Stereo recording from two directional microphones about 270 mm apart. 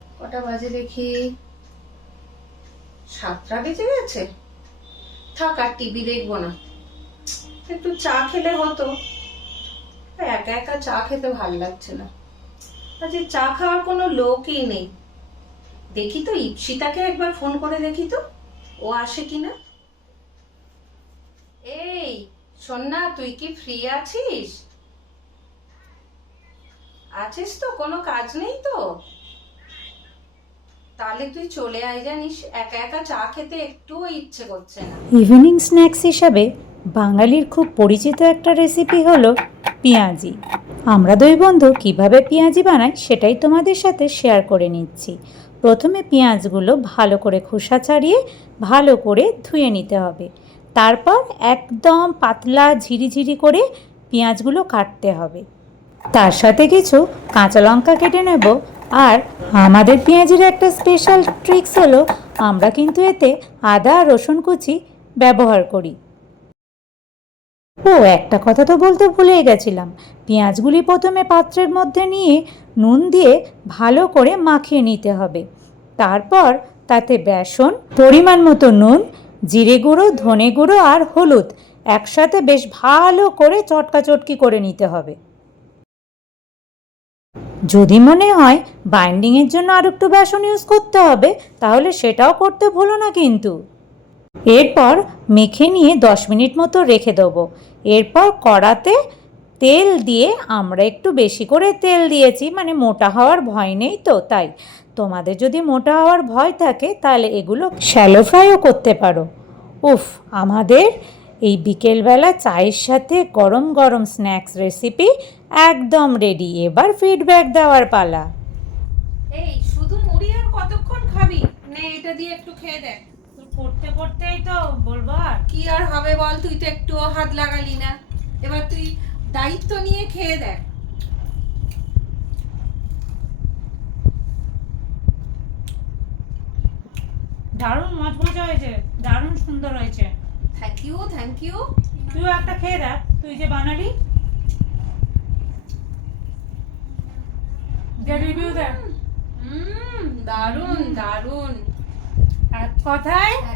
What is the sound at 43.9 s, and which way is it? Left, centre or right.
A woman's voice, centre.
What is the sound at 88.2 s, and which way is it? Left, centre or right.
A woman's voice, centre.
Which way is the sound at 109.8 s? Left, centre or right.
Centre.